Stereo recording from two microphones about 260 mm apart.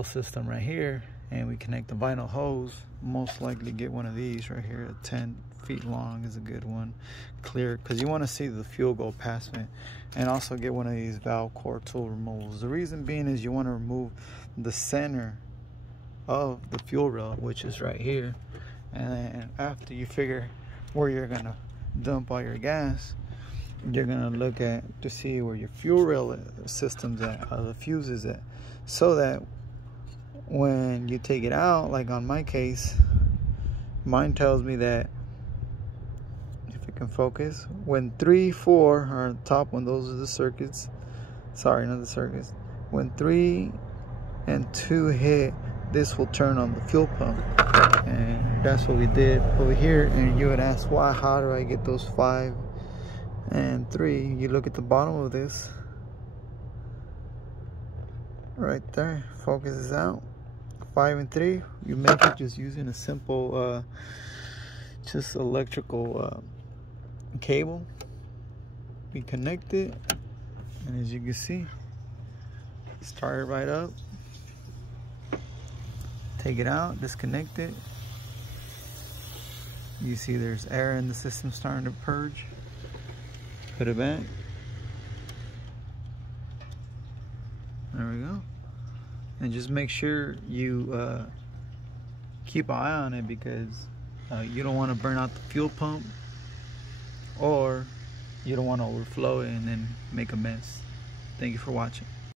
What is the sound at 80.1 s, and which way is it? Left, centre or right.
Speech, centre.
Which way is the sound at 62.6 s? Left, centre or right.
Centre.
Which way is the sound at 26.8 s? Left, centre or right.
Centre.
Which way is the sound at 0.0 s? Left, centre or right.
Centre.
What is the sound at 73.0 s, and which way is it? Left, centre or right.
Speech, centre.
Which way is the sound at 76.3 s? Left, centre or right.
Centre.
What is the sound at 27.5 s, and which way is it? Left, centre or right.
Speech, centre.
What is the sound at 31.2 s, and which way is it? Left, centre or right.
Speech, centre.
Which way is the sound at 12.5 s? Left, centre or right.
Centre.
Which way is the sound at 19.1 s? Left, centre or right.
Centre.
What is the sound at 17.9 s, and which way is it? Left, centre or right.
Speech, left.